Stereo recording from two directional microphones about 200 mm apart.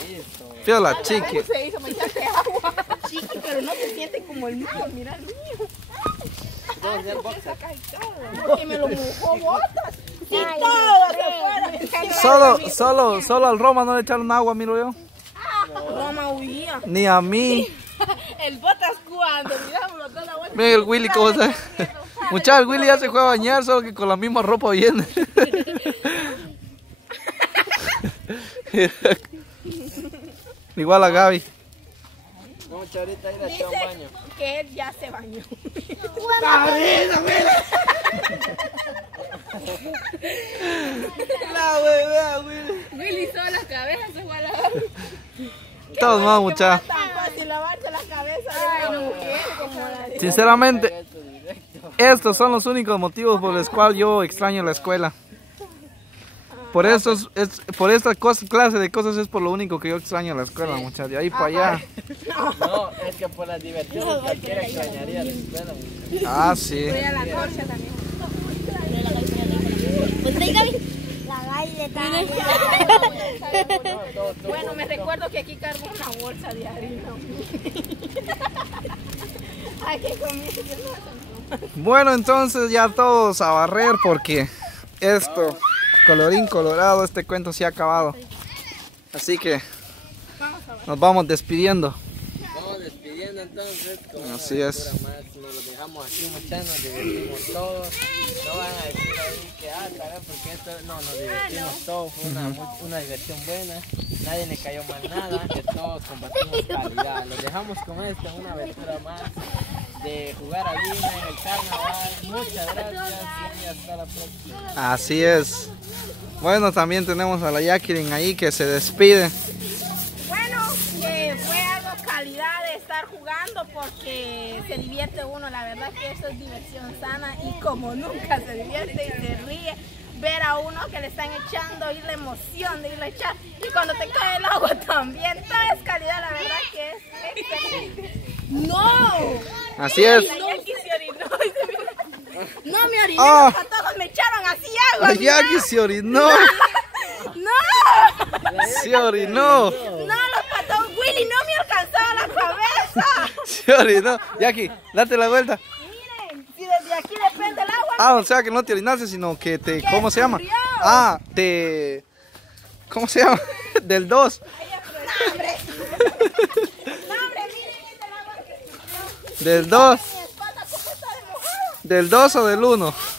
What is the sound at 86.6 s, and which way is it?
Speech, 20° left (ahead or behind).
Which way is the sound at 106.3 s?
10° left (ahead or behind).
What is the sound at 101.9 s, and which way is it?
Speech, 5° left (ahead or behind).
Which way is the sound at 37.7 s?
10° right (ahead or behind).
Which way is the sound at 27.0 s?
55° right (ahead or behind).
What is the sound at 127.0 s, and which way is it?
A woman's voice, 15° left (ahead or behind).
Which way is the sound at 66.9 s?
15° left (ahead or behind).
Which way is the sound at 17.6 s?
35° left (ahead or behind).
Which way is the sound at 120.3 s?
10° left (ahead or behind).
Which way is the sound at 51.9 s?
10° right (ahead or behind).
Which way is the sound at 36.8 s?
50° left (ahead or behind).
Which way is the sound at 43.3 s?
55° right (ahead or behind).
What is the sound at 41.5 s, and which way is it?
Speech, 15° right (ahead or behind).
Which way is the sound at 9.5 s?
20° left (ahead or behind).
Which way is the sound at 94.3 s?
Centre (ahead or behind).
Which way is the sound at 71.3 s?
15° left (ahead or behind).